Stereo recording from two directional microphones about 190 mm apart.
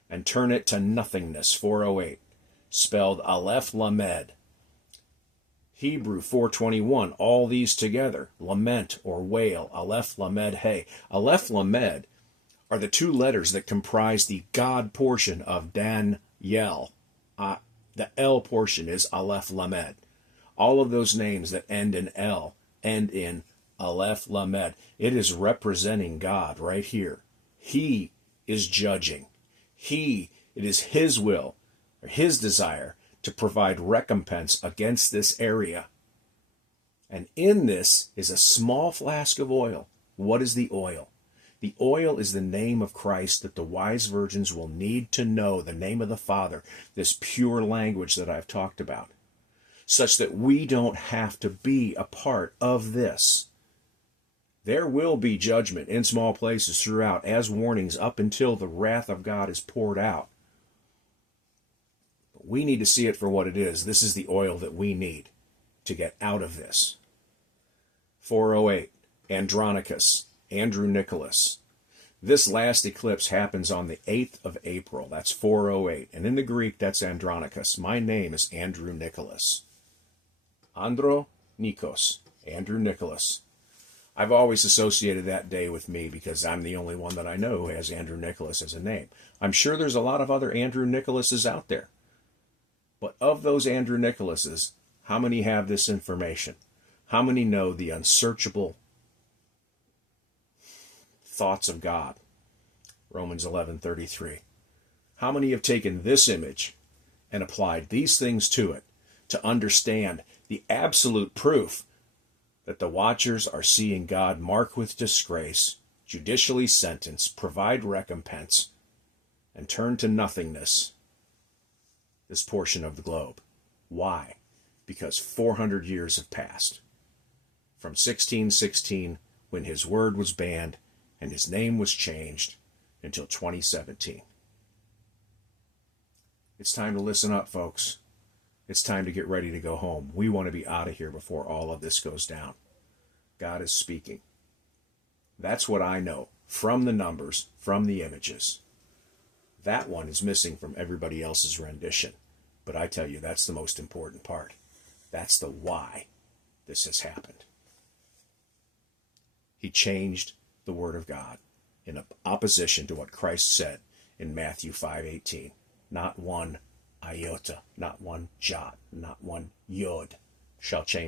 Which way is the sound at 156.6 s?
40° left (ahead or behind).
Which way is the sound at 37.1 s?
40° left (ahead or behind).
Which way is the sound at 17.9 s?
40° left (ahead or behind).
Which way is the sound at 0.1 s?
40° left (ahead or behind).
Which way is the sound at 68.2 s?
40° left (ahead or behind).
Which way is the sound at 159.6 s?
45° left (ahead or behind).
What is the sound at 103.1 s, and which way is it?
Speech, 35° left (ahead or behind).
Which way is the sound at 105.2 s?
40° left (ahead or behind).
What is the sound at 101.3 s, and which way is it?
Speech, 40° left (ahead or behind).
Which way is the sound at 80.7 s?
30° left (ahead or behind).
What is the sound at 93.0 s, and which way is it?
Speech, 40° left (ahead or behind).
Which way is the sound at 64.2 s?
40° left (ahead or behind).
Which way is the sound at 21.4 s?
40° left (ahead or behind).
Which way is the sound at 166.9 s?
40° left (ahead or behind).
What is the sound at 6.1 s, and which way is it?
Speech, 35° left (ahead or behind).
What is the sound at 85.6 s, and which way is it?
Speech, 40° left (ahead or behind).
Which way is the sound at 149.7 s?
40° left (ahead or behind).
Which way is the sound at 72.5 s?
40° left (ahead or behind).